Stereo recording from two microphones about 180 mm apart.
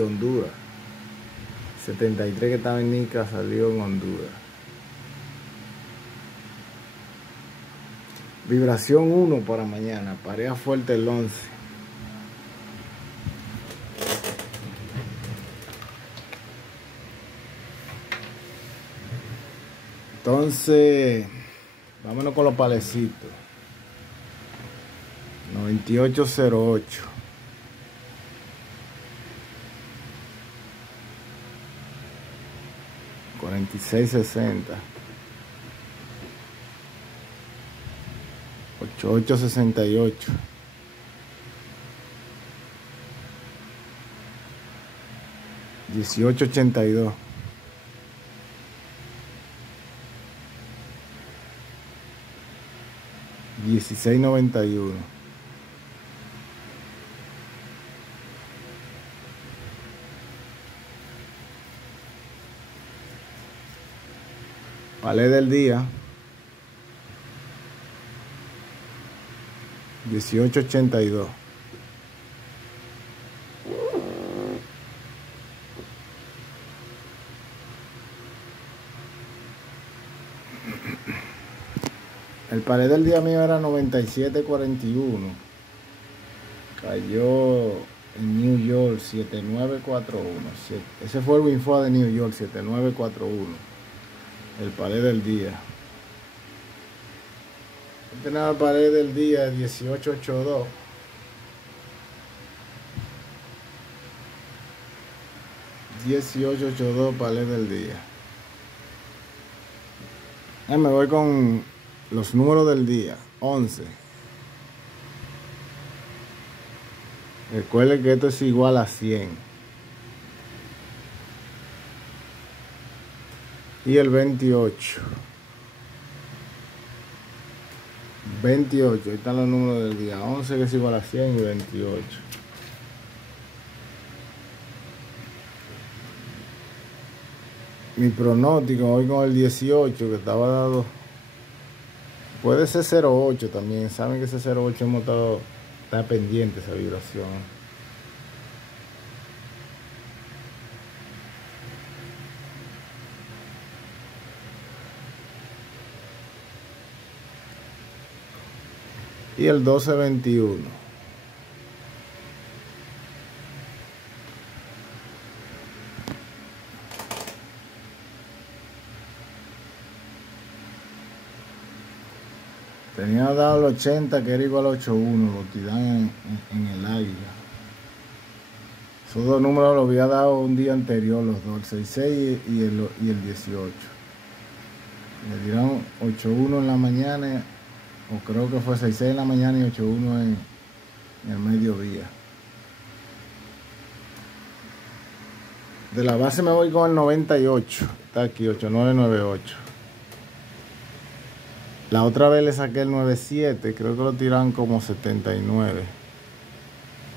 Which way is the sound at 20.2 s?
20° left (ahead or behind).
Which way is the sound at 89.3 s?
25° right (ahead or behind).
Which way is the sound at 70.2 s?
15° right (ahead or behind).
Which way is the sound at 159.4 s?
25° right (ahead or behind).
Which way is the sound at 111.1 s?
20° right (ahead or behind).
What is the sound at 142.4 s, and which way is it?
Speech, 25° left (ahead or behind).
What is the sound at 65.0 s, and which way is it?
Speech, 10° right (ahead or behind).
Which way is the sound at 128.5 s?
20° left (ahead or behind).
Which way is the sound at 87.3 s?
30° right (ahead or behind).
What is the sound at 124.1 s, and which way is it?
Speech, 15° right (ahead or behind).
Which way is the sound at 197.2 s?
15° right (ahead or behind).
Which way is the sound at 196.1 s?
15° left (ahead or behind).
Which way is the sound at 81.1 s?
10° right (ahead or behind).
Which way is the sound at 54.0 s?
20° right (ahead or behind).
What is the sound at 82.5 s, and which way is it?
Speech, 15° right (ahead or behind).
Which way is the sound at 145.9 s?
40° left (ahead or behind).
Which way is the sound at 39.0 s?
20° right (ahead or behind).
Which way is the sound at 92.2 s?
15° right (ahead or behind).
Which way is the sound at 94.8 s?
5° right (ahead or behind).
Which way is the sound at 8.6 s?
15° left (ahead or behind).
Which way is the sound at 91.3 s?
25° right (ahead or behind).